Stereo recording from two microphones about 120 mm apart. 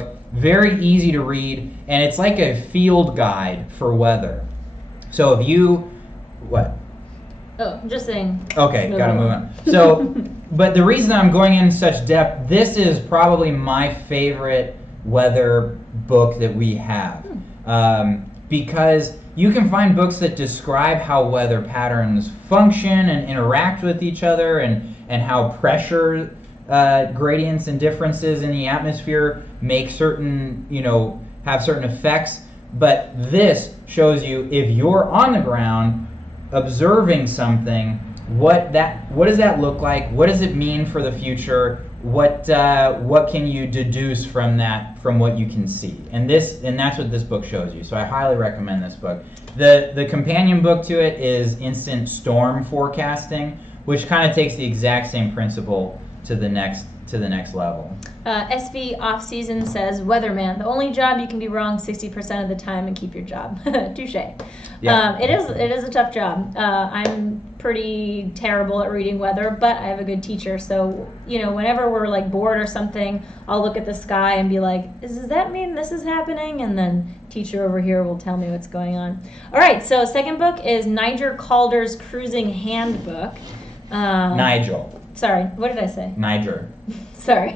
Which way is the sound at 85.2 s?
5° left (ahead or behind).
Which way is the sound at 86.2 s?
15° right (ahead or behind).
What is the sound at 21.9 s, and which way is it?
Speech, 10° right (ahead or behind).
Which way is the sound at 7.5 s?
5° left (ahead or behind).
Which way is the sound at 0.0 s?
10° right (ahead or behind).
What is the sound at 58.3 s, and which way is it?
A woman's voice, 5° left (ahead or behind).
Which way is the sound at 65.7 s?
5° left (ahead or behind).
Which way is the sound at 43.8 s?
15° right (ahead or behind).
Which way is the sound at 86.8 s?
5° left (ahead or behind).